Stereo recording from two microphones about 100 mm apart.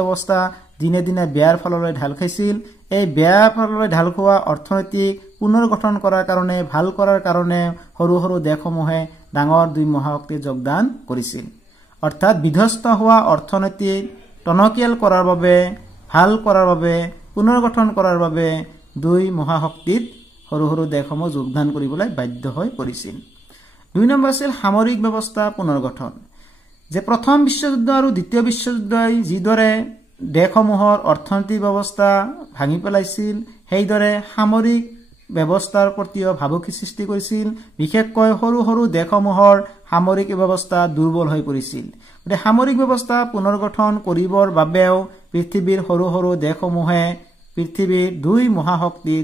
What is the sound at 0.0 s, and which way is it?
Speech, 30° left (ahead or behind).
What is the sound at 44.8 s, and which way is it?
Speech, 20° left (ahead or behind).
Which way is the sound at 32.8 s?
25° left (ahead or behind).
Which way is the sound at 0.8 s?
40° left (ahead or behind).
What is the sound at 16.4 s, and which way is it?
Speech, 30° left (ahead or behind).